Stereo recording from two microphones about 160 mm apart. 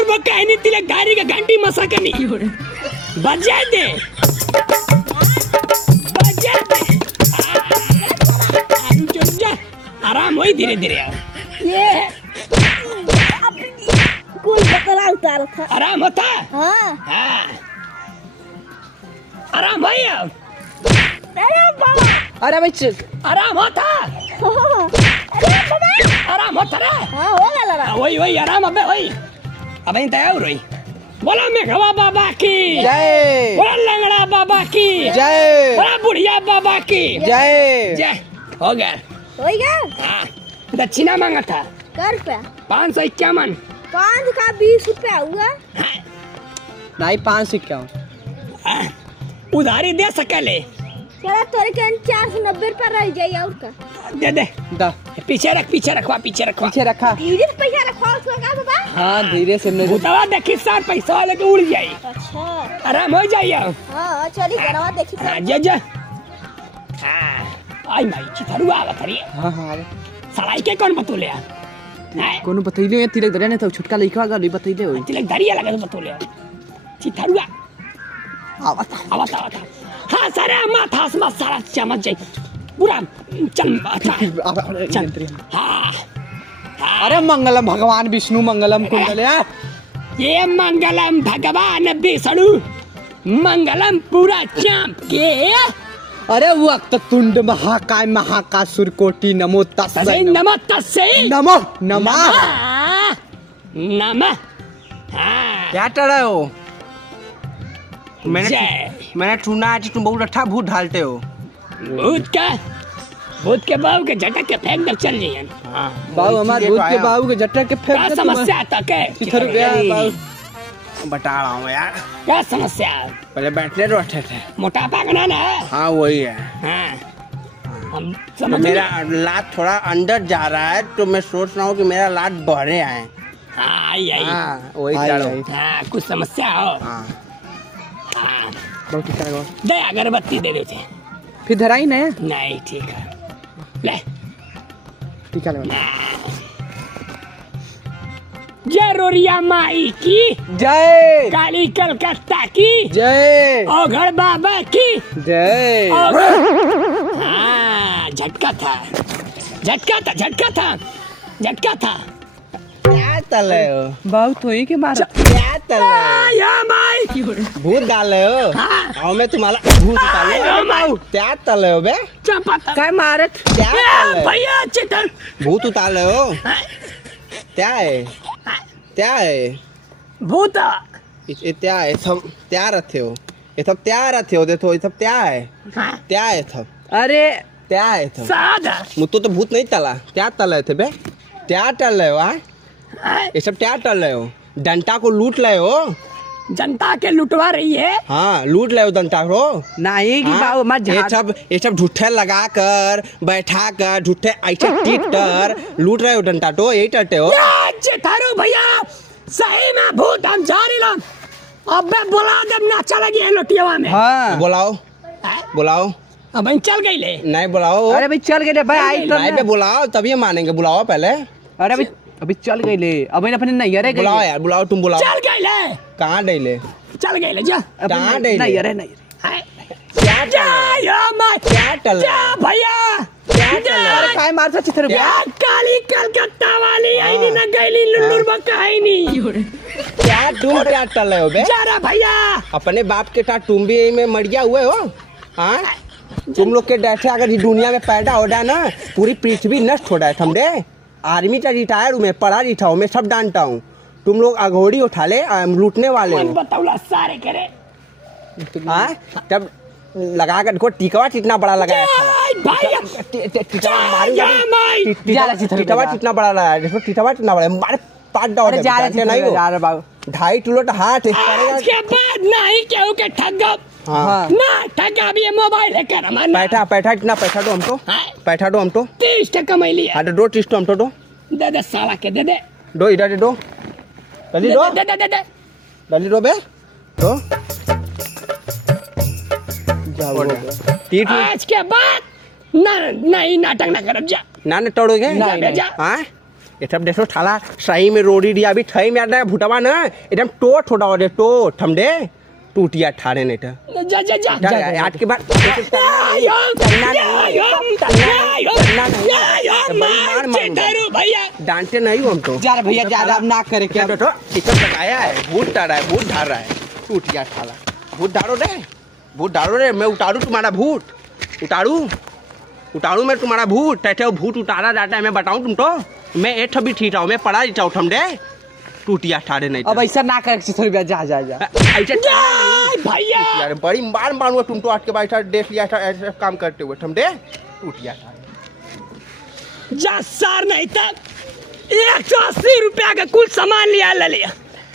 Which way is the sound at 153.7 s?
35° right (ahead or behind).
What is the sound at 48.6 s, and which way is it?
Dog, 45° right (ahead or behind).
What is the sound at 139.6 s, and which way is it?
Speech, 40° right (ahead or behind).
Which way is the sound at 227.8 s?
35° right (ahead or behind).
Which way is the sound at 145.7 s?
40° right (ahead or behind).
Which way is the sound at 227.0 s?
20° right (ahead or behind).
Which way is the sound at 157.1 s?
40° right (ahead or behind).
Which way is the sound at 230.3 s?
15° right (ahead or behind).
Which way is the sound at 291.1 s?
35° right (ahead or behind).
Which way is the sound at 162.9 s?
45° right (ahead or behind).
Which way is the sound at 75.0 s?
45° right (ahead or behind).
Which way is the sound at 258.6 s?
15° right (ahead or behind).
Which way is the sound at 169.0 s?
45° right (ahead or behind).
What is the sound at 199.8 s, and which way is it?
Speech, 15° left (ahead or behind).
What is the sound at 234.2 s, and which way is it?
Speech, 20° left (ahead or behind).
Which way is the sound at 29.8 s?
45° right (ahead or behind).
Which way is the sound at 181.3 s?
40° right (ahead or behind).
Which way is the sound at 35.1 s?
25° right (ahead or behind).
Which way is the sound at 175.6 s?
40° right (ahead or behind).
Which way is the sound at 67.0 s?
40° right (ahead or behind).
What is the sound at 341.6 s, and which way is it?
Speech, 15° right (ahead or behind).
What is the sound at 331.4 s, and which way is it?
Speech, centre (ahead or behind).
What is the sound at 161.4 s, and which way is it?
Speech, 40° right (ahead or behind).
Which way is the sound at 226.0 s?
35° right (ahead or behind).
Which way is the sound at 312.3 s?
25° right (ahead or behind).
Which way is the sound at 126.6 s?
45° right (ahead or behind).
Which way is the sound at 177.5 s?
45° right (ahead or behind).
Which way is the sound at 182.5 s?
45° right (ahead or behind).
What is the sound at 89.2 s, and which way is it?
Speech, 35° right (ahead or behind).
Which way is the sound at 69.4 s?
25° right (ahead or behind).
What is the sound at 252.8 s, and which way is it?
Speech, 20° right (ahead or behind).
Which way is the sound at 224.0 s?
35° right (ahead or behind).